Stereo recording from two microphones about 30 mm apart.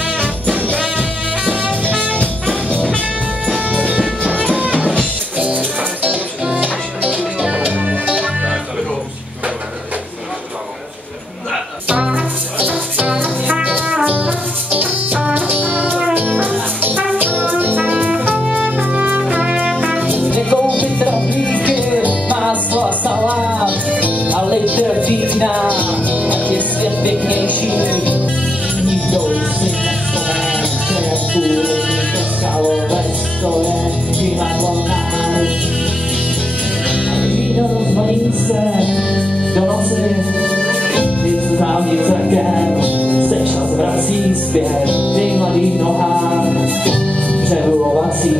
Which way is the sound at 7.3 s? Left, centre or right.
Right.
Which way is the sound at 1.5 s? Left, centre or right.
Right.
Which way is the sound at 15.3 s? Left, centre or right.
Right.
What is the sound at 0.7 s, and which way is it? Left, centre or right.
Music, right.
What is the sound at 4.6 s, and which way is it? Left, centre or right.
Drum, right.